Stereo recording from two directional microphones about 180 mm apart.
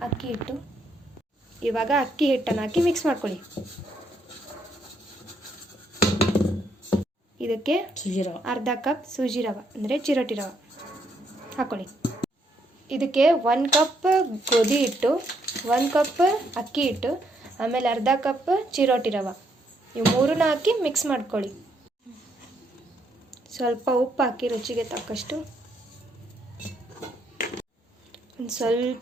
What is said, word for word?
ಅಕ್ಕಿ ಹಿಟ್ಟು. ಇವಾಗ ಅಕ್ಕಿ ಹಿಟ್ಟನ್ನು ಹಾಕಿ ಮಿಕ್ಸ್ ಮಾಡ್ಕೊಳ್ಳಿ. ಇದಕ್ಕೆ ಸೂಜಿ ರವೆ ಅರ್ಧ ಕಪ್ ಸೂಜಿ ರವೆ ಅಂದರೆ ಚಿರೋಟಿ ರವೆ ಹಾಕ್ಕೊಳ್ಳಿ. ಇದಕ್ಕೆ ಒಂದು ಕಪ್ ಗೋಧಿ ಹಿಟ್ಟು, ಒಂದು ಕಪ್ ಅಕ್ಕಿ ಹಿಟ್ಟು, ಆಮೇಲೆ ಅರ್ಧ ಕಪ್ ಚಿರೋಟಿ ರವೆ, ಇವು ಮೂರನ್ನ ಹಾಕಿ ಮಿಕ್ಸ್ ಮಾಡ್ಕೊಳ್ಳಿ. ಸ್ವಲ್ಪ ಉಪ್ಪು ಹಾಕಿ ರುಚಿಗೆ ತಕ್ಕಷ್ಟು, ಒಂದು ಸ್ವಲ್ಪ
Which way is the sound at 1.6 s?
Centre (ahead or behind).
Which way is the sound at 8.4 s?
Centre (ahead or behind).